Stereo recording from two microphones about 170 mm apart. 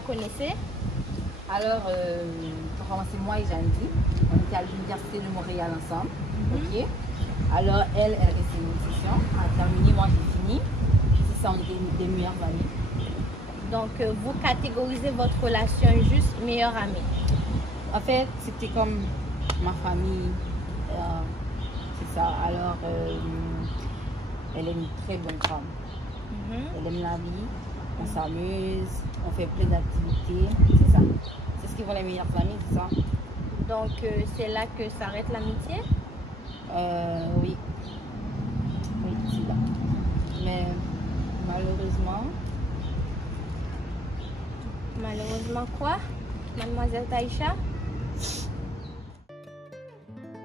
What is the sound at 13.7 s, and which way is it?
Speech, 10° right (ahead or behind).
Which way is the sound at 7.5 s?
30° right (ahead or behind).